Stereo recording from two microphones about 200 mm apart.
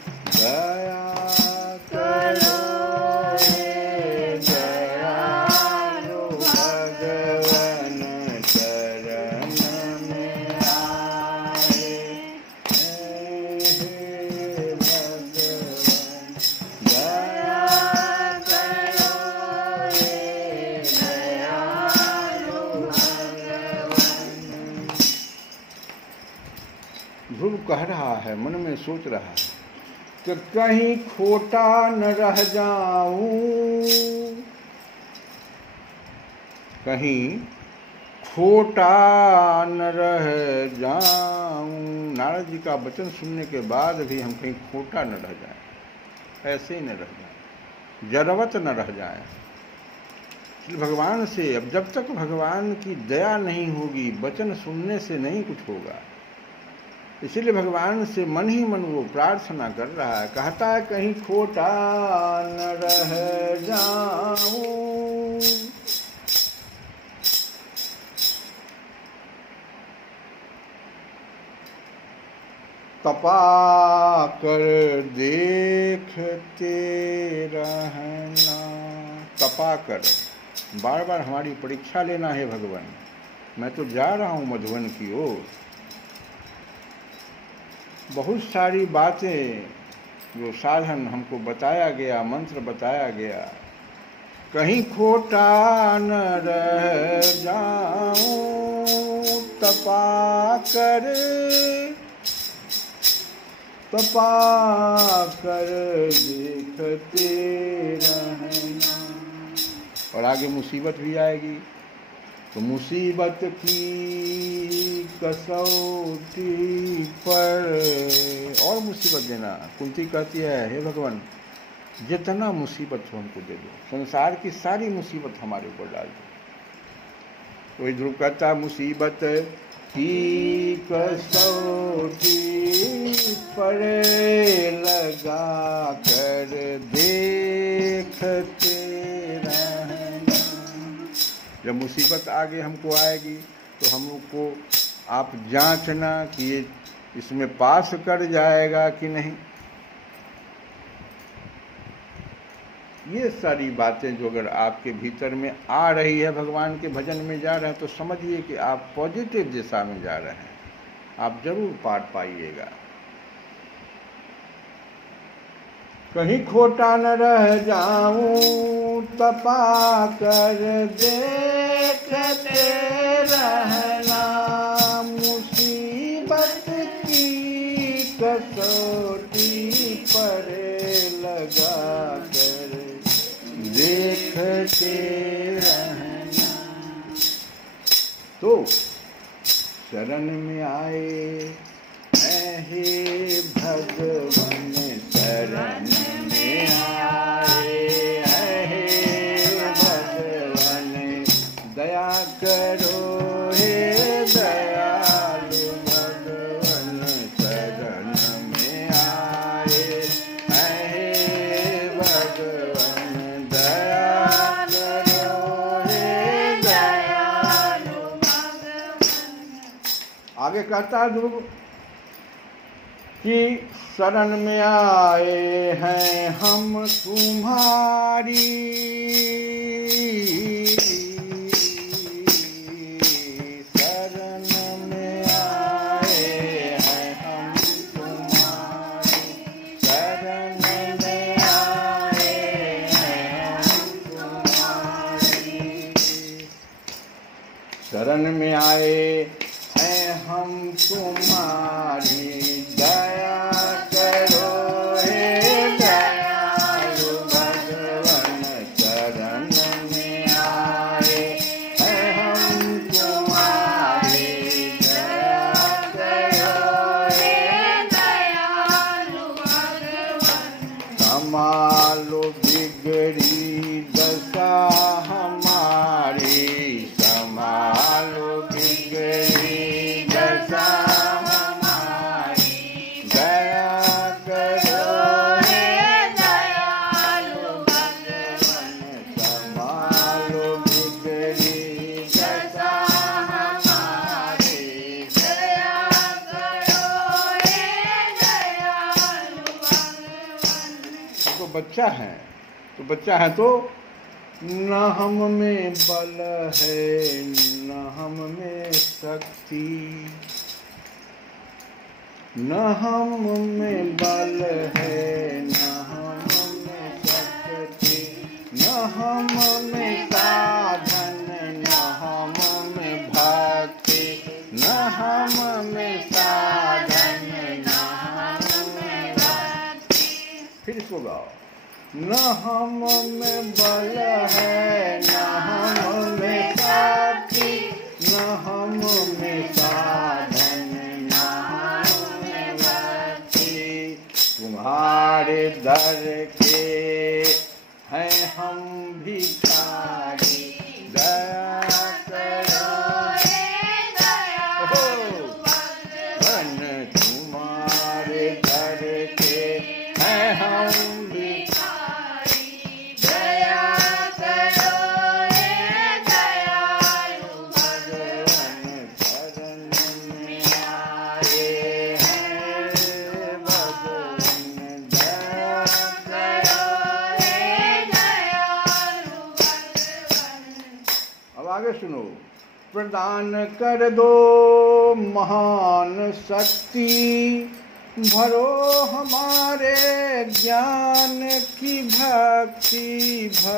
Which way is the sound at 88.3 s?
15° left (ahead or behind).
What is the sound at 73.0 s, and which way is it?
Mantra, 20° left (ahead or behind).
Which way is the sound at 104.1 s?
10° left (ahead or behind).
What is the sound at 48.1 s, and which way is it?
Speech, 20° left (ahead or behind).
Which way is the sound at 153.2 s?
15° left (ahead or behind).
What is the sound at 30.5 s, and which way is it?
Mantra, 15° left (ahead or behind).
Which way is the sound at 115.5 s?
15° left (ahead or behind).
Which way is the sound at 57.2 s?
20° left (ahead or behind).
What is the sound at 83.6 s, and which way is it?
Speech, 15° left (ahead or behind).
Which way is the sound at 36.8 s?
15° left (ahead or behind).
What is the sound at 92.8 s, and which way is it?
Speech, 15° left (ahead or behind).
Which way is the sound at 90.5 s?
15° left (ahead or behind).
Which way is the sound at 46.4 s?
20° left (ahead or behind).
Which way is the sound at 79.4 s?
15° left (ahead or behind).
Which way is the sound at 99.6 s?
20° left (ahead or behind).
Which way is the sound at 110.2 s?
20° left (ahead or behind).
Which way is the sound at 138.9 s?
15° left (ahead or behind).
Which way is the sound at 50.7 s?
15° left (ahead or behind).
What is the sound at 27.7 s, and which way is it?
Speech, 20° left (ahead or behind).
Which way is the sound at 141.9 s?
15° left (ahead or behind).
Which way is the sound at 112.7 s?
20° left (ahead or behind).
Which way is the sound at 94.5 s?
15° left (ahead or behind).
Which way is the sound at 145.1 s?
15° left (ahead or behind).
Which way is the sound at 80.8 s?
15° left (ahead or behind).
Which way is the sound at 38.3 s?
15° left (ahead or behind).